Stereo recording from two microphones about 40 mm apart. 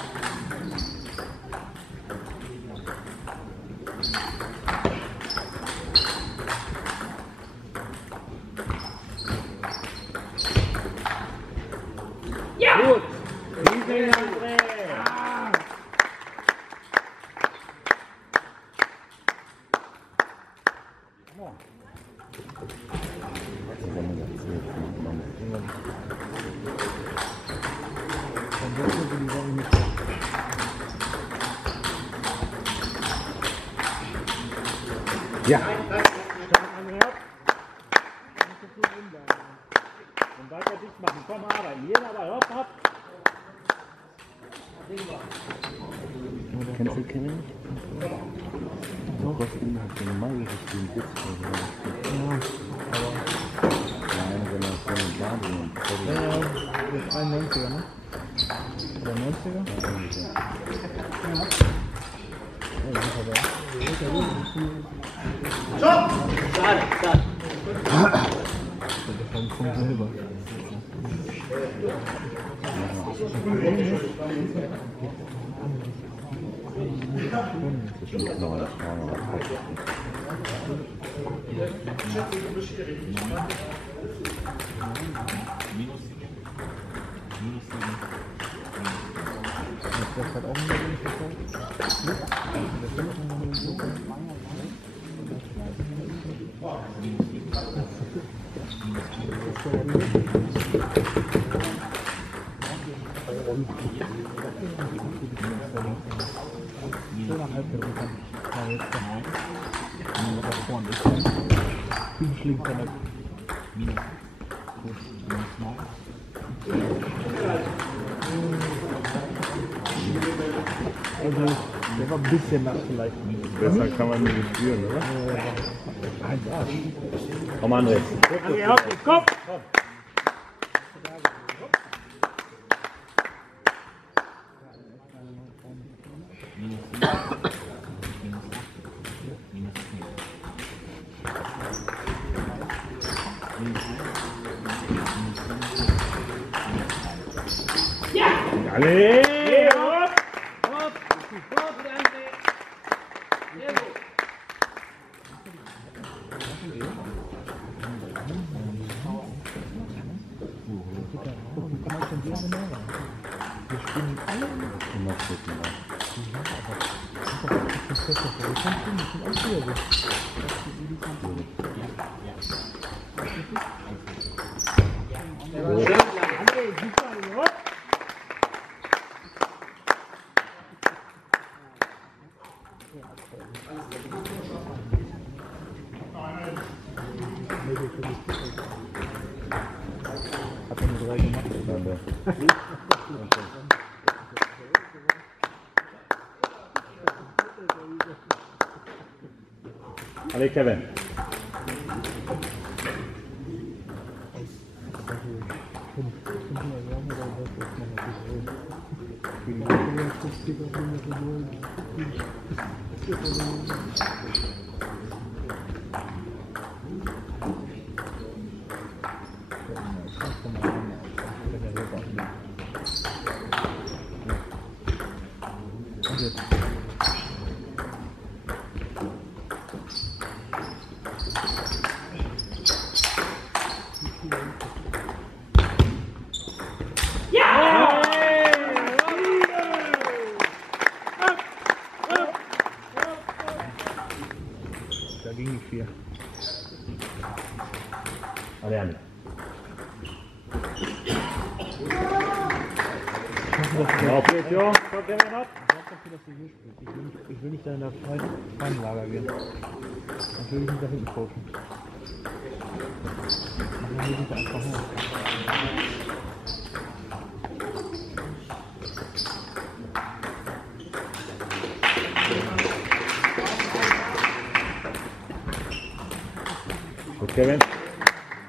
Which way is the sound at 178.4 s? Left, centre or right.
Centre.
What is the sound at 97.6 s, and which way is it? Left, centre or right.
Basketball bounce, centre.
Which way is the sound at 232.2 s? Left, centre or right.
Centre.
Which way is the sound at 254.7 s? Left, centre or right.
Left.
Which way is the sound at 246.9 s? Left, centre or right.
Centre.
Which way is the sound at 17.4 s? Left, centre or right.
Centre.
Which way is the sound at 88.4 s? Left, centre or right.
Centre.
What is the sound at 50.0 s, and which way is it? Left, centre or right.
Speech, centre.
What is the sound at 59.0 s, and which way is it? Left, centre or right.
Speech, centre.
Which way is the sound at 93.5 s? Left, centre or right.
Centre.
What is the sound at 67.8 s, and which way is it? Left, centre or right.
Speech, centre.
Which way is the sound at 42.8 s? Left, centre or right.
Left.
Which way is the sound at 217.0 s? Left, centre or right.
Centre.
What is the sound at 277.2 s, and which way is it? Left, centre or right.
Chop, centre.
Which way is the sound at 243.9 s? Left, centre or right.
Centre.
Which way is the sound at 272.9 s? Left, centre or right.
Right.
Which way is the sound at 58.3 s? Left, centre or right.
Centre.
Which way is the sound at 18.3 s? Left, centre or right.
Left.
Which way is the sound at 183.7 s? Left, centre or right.
Centre.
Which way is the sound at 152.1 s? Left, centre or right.
Centre.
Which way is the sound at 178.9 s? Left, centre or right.
Centre.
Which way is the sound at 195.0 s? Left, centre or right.
Centre.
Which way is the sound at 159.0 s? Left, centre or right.
Centre.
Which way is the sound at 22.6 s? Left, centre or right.
Centre.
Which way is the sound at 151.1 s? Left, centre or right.
Left.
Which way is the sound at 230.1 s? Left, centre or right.
Centre.